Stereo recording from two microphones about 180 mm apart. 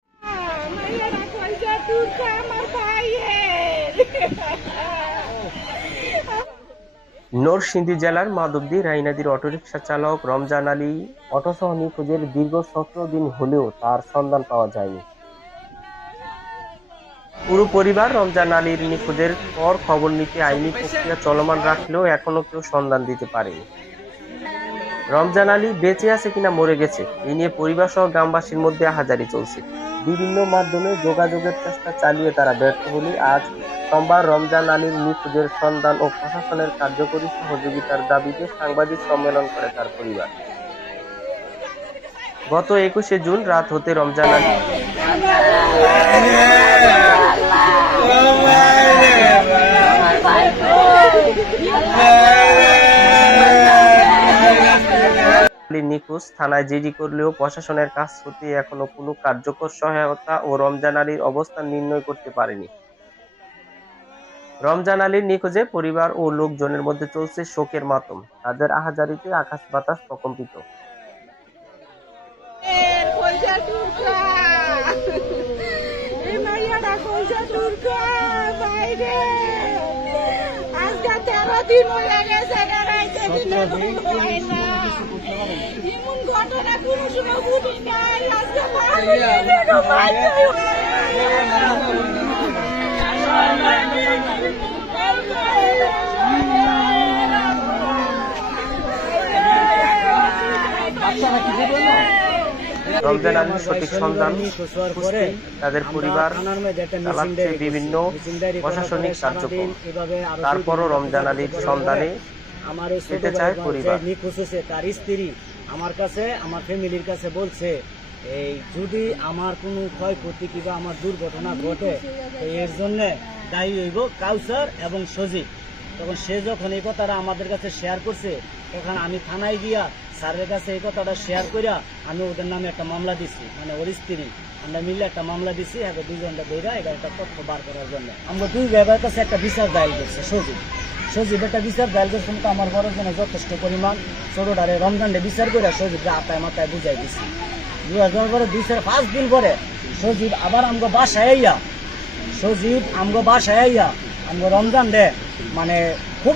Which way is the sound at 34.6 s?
10° right (ahead or behind).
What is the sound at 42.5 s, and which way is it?
A man's voice, centre (ahead or behind).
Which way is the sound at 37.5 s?
Centre (ahead or behind).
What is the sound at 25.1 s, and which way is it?
A man's voice, centre (ahead or behind).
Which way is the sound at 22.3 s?
Centre (ahead or behind).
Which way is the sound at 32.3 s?
Centre (ahead or behind).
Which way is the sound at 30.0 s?
15° right (ahead or behind).